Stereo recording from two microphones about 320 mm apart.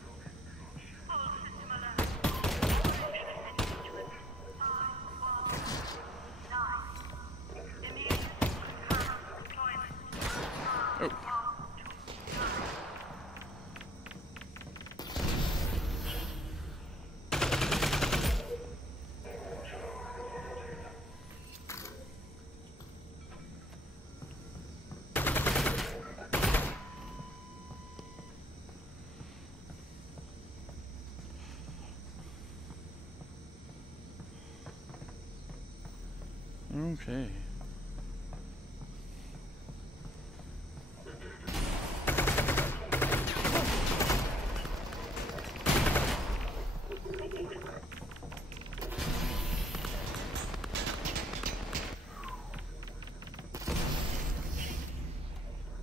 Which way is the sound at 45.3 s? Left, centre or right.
Centre.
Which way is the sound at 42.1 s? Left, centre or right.
Centre.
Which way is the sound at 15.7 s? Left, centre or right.
Centre.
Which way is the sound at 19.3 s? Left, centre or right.
Centre.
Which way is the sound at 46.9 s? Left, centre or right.
Centre.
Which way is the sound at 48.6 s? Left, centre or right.
Centre.